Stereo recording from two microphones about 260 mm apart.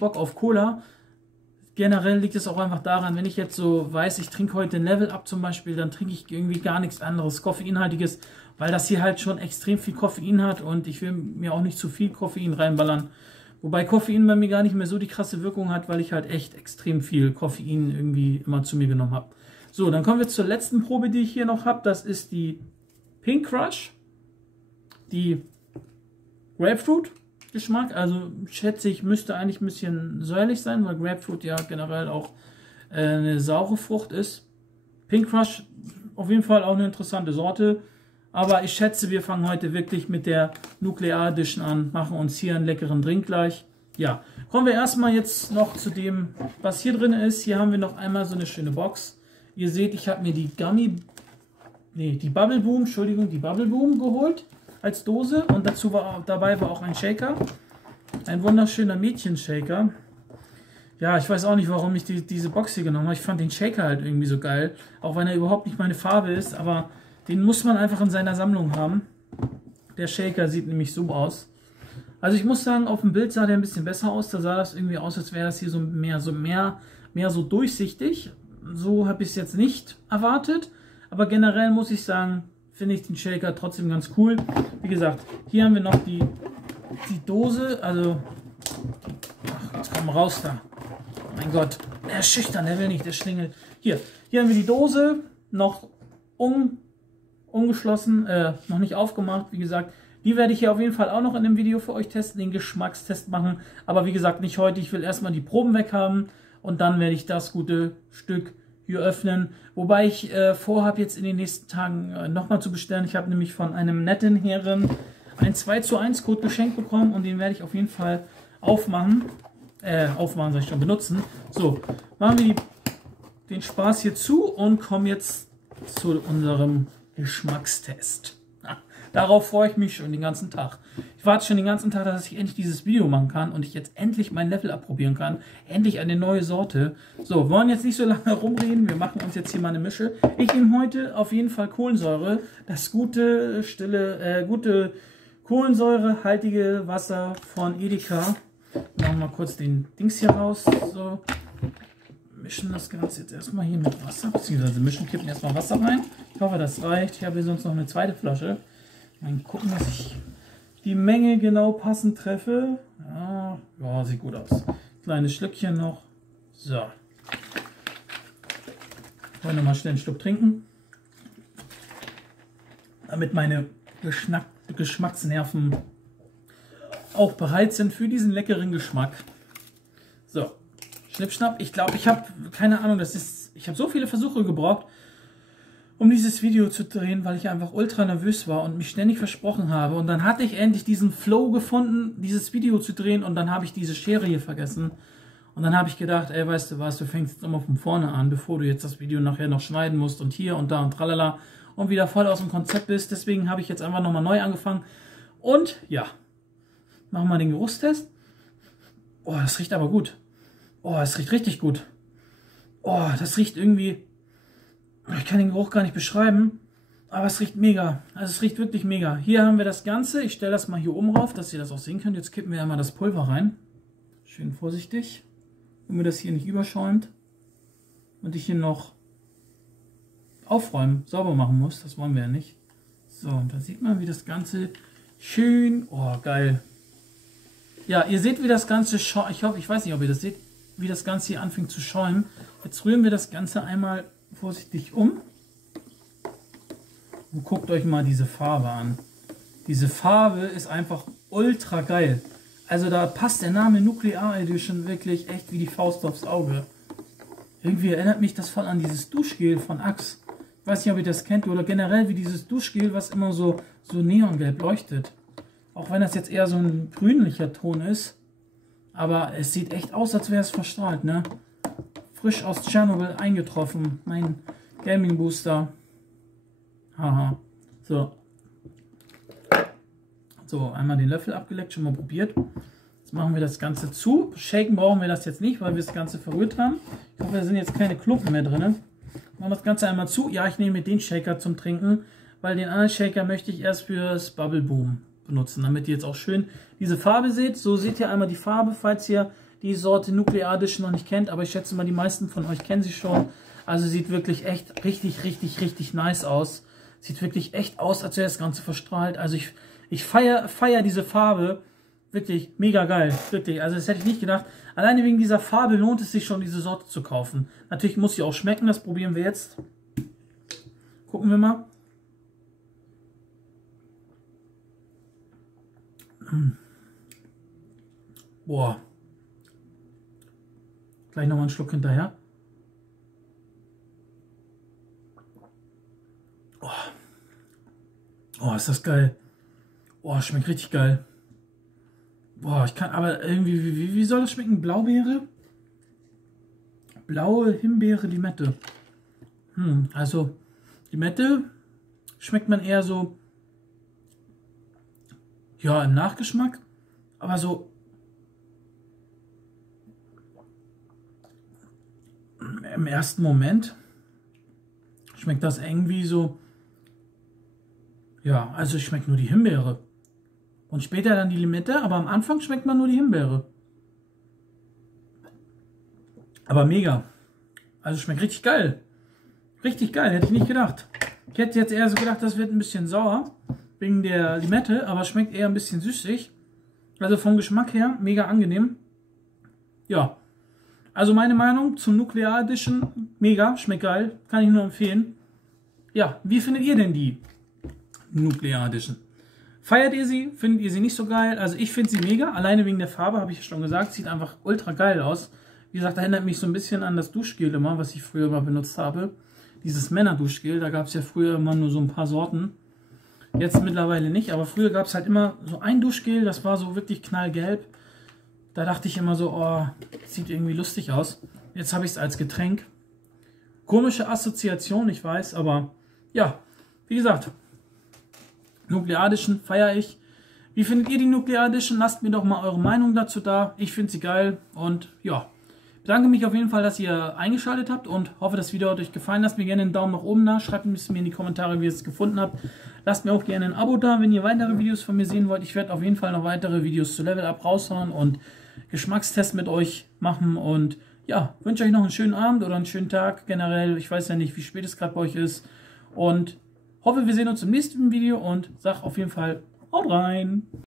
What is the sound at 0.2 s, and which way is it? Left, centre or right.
Speech, centre.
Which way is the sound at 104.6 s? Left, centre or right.
Centre.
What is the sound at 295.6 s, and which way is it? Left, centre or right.
Speech, centre.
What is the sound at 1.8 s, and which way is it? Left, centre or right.
Speech, centre.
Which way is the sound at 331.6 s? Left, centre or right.
Right.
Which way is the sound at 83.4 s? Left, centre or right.
Centre.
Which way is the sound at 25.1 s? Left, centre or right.
Centre.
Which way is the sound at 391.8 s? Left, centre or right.
Centre.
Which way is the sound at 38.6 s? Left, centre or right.
Centre.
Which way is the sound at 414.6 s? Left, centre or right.
Centre.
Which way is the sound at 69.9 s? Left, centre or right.
Centre.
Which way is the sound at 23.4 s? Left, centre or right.
Centre.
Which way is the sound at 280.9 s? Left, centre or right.
Centre.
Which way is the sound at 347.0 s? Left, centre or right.
Centre.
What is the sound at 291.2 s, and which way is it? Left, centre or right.
Speech, centre.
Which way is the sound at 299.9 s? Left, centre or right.
Centre.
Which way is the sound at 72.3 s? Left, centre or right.
Centre.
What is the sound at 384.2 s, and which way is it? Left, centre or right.
Speech, centre.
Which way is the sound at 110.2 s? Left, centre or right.
Centre.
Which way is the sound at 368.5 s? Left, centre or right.
Centre.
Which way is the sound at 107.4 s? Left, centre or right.
Centre.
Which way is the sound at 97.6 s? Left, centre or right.
Centre.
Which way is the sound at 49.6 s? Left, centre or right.
Centre.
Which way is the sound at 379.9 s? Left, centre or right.
Centre.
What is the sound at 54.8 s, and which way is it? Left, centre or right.
Speech, centre.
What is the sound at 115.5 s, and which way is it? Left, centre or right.
Speech, centre.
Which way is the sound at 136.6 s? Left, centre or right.
Centre.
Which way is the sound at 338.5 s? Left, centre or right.
Centre.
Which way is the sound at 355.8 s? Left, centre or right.
Centre.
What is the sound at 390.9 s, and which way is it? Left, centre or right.
Speech, centre.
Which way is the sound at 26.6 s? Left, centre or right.
Centre.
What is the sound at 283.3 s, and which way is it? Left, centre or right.
Speech, centre.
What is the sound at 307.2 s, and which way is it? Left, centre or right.
Speech, centre.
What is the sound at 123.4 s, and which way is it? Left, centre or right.
Speech, centre.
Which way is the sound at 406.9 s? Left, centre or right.
Centre.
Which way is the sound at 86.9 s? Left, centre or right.
Centre.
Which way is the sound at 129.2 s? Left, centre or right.
Centre.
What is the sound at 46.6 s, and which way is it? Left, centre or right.
Speech, centre.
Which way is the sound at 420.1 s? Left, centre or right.
Centre.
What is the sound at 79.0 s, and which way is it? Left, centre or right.
Speech, centre.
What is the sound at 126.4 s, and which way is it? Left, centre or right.
Speech, centre.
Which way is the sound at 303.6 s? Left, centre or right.
Left.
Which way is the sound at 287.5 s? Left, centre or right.
Centre.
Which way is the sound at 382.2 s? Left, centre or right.
Centre.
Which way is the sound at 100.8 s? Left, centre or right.
Centre.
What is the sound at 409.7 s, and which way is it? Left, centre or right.
Speech, centre.